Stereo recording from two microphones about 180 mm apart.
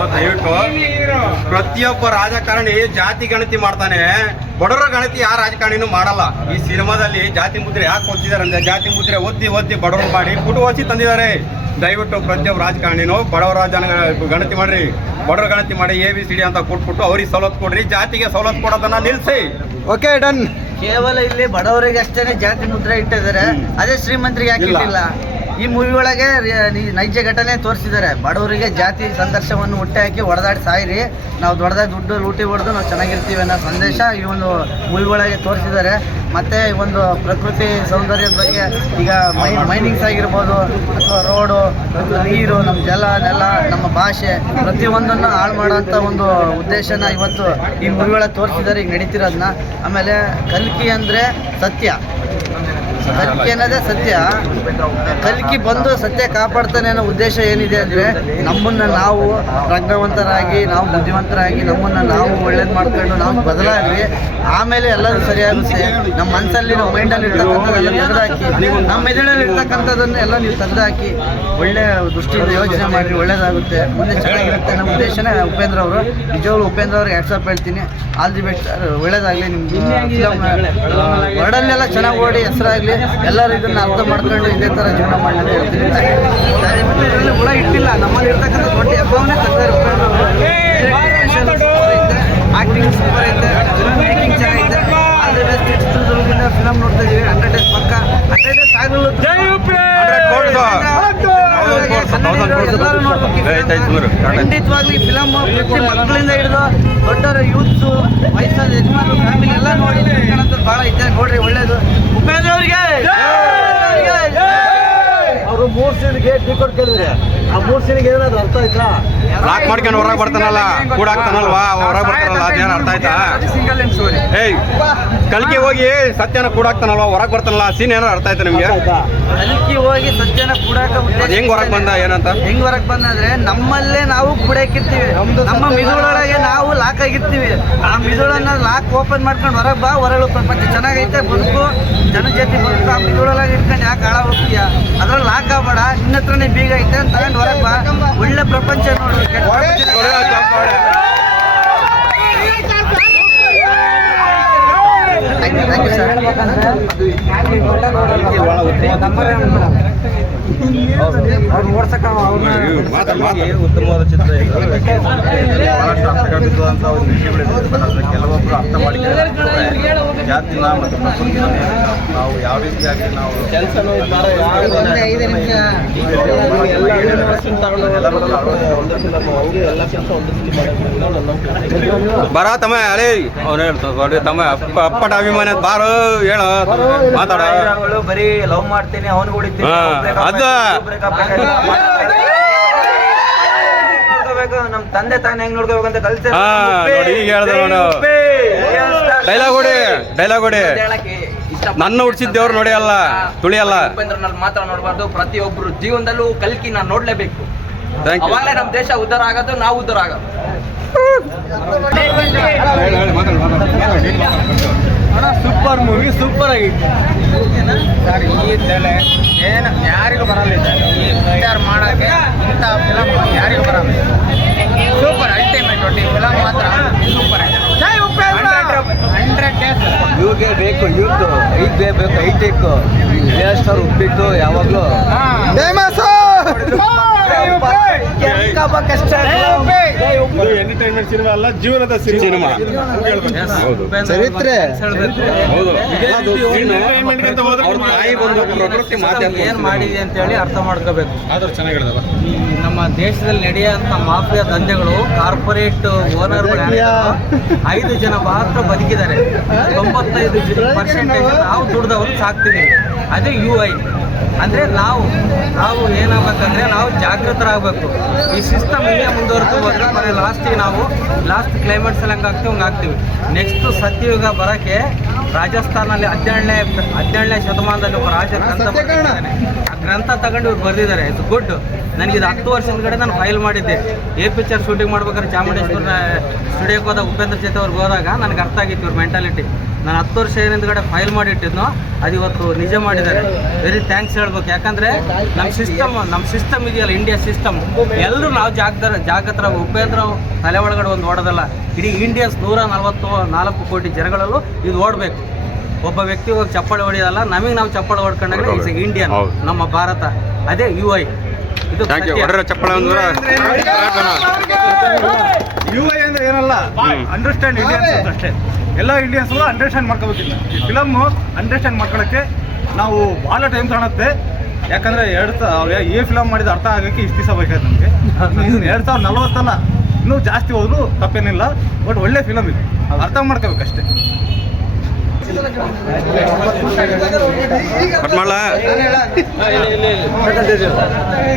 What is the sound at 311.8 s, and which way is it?
Speech, centre (ahead or behind).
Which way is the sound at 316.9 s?
Centre (ahead or behind).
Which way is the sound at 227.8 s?
Centre (ahead or behind).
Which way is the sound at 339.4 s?
30° left (ahead or behind).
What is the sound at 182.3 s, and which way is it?
Speech, centre (ahead or behind).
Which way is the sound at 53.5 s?
Centre (ahead or behind).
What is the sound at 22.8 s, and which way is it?
Speech, 5° left (ahead or behind).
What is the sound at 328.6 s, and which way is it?
Speech, centre (ahead or behind).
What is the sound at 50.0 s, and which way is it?
Speech, centre (ahead or behind).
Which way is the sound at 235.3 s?
5° right (ahead or behind).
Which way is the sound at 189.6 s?
Centre (ahead or behind).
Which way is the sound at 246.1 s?
55° right (ahead or behind).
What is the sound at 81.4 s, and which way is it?
A man's voice, centre (ahead or behind).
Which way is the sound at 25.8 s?
Centre (ahead or behind).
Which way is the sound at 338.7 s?
60° left (ahead or behind).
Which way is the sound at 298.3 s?
10° right (ahead or behind).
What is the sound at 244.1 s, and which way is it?
Speech, 20° right (ahead or behind).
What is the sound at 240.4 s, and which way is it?
A man's voice, 50° right (ahead or behind).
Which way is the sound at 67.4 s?
15° right (ahead or behind).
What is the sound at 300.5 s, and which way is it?
Speech, 5° right (ahead or behind).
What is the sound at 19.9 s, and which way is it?
Speech, 5° left (ahead or behind).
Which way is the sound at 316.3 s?
25° right (ahead or behind).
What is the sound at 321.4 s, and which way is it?
Speech, centre (ahead or behind).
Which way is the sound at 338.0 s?
Centre (ahead or behind).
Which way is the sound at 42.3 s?
5° left (ahead or behind).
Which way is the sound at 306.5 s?
5° right (ahead or behind).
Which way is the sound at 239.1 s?
5° right (ahead or behind).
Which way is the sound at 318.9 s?
Centre (ahead or behind).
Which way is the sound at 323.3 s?
5° left (ahead or behind).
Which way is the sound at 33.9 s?
5° left (ahead or behind).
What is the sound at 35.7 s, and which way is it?
Speech, 5° left (ahead or behind).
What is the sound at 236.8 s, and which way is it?
Vehicle, 25° left (ahead or behind).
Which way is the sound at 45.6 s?
Centre (ahead or behind).